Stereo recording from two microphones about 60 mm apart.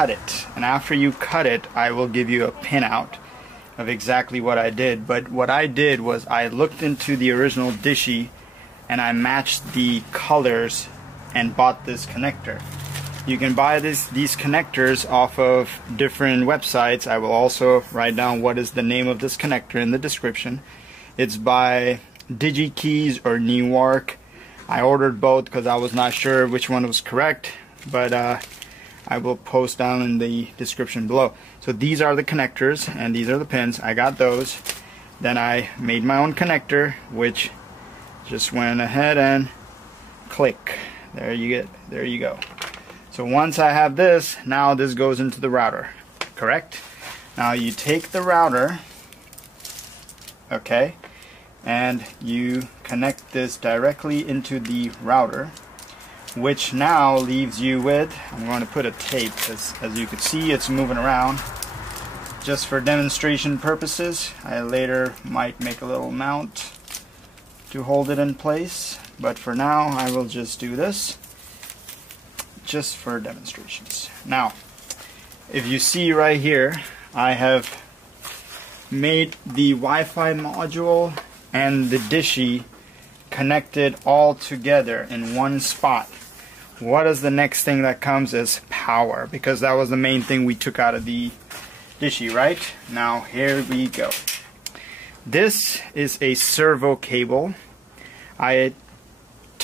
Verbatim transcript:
cut it. And after you cut it, I will give you a pinout of exactly what I did. But what I did was I looked into the original Dishy and I matched the colors and bought this connector. You can buy this these connectors off of different websites. I will also write down what is the name of this connector in the description. It's by DigiKeys or Newark. I ordered both because I was not sure which one was correct, but uh, I will post down in the description below. So these are the connectors and these are the pins. I got those. Then I made my own connector, which just went ahead and click. There you get. There you go. So once I have this, now this goes into the router, correct? Now you take the router, okay, and you connect this directly into the router, which now leaves you with, I'm going to put a tape, as, as you can see it's moving around. Just for demonstration purposes, I later might make a little mount to hold it in place, but for now I will just do this. Just for demonstrations. Now, if you see right here, I have made the Wi-Fi module and the Dishy connected all together in one spot. What is the next thing that comes is power, because that was the main thing we took out of the Dishy, right? Now here we go. This is a servo cable. I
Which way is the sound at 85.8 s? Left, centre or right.
Centre.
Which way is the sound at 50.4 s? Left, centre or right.
Centre.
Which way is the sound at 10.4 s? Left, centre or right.
Centre.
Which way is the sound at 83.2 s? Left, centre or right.
Centre.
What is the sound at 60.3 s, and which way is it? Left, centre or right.
Speech, centre.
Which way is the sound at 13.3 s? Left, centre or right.
Right.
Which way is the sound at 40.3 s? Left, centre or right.
Right.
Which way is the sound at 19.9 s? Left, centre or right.
Right.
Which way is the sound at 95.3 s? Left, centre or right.
Right.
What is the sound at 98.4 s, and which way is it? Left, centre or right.
Speech, right.